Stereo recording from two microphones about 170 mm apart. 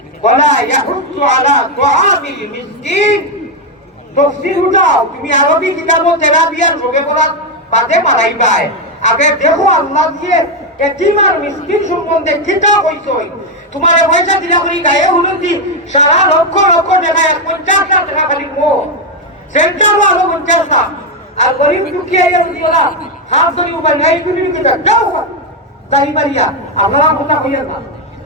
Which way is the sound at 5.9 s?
45° left (ahead or behind).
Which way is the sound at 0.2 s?
45° left (ahead or behind).